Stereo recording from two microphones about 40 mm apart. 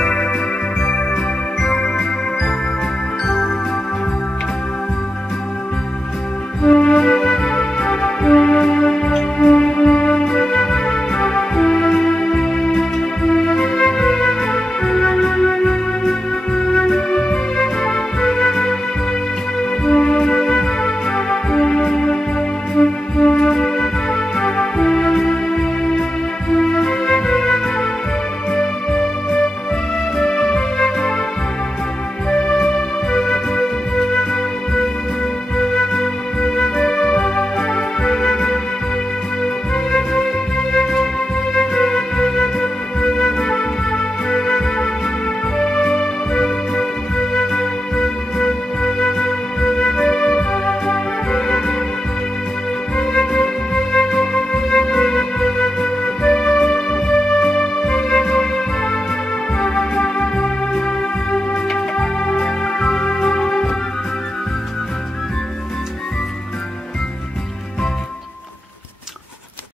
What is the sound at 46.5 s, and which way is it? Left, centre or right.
Music, centre.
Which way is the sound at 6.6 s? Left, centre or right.
Left.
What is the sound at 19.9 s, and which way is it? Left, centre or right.
Music, left.